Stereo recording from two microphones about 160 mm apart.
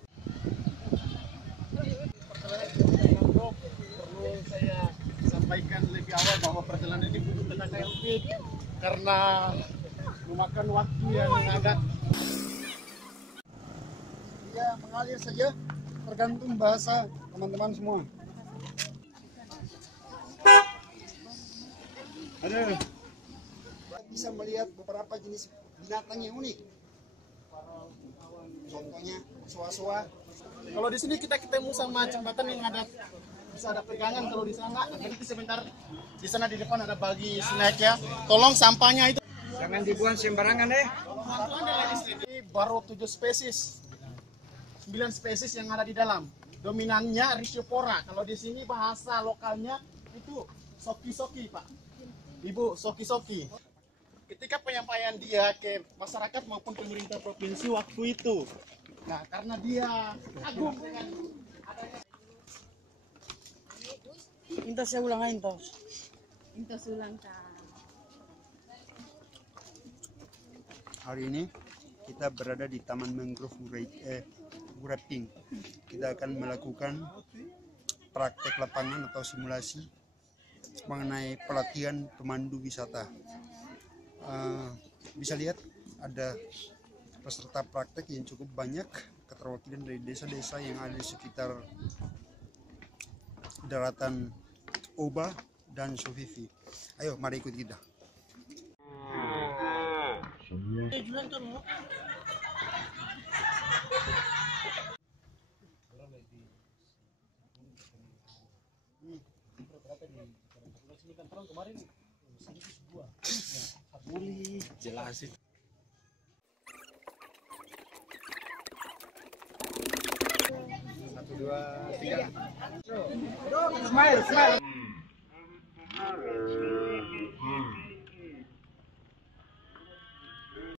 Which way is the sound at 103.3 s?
50° left (ahead or behind).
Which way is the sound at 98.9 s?
20° left (ahead or behind).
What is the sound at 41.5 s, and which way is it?
Speech, 50° right (ahead or behind).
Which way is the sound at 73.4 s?
5° right (ahead or behind).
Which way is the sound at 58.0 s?
55° right (ahead or behind).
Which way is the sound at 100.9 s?
30° right (ahead or behind).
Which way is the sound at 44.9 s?
30° right (ahead or behind).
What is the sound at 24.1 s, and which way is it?
Speech, 20° right (ahead or behind).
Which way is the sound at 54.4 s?
10° right (ahead or behind).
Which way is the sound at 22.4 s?
80° left.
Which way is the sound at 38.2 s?
45° right (ahead or behind).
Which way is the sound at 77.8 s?
Centre (ahead or behind).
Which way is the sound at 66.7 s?
60° right (ahead or behind).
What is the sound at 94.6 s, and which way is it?
Computer keyboard, 5° right (ahead or behind).